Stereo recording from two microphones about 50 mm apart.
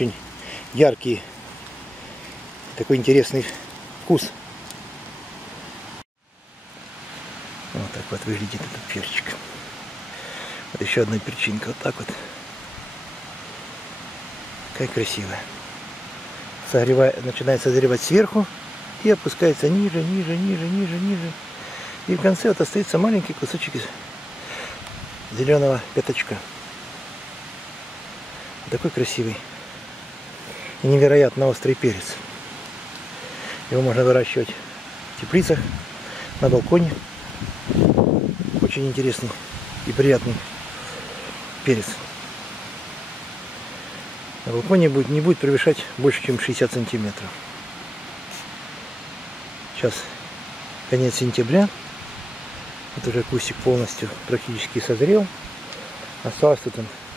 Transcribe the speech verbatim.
Очень яркий, такой интересный вкус. Вот так вот выглядит этот перчик. Вот еще одна перчинка, вот так вот. Какая красивая. Согревает, начинает созревать сверху и опускается ниже, ниже, ниже, ниже, ниже. И в конце вот остается маленький кусочек зеленого пятачка. Такой красивый и невероятно острый перец. Его можно выращивать в теплицах, на балконе. Очень интересный и приятный перец. На балконе будет, не будет превышать больше, чем шестьдесят сантиметров. Сейчас конец сентября. Вот уже кустик полностью практически созрел. Осталось тут он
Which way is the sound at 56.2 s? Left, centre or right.
Right.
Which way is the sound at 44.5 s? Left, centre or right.
Centre.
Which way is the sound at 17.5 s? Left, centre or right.
Centre.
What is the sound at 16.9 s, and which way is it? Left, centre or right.
Speech, left.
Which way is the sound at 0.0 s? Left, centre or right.
Centre.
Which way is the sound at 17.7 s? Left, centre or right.
Centre.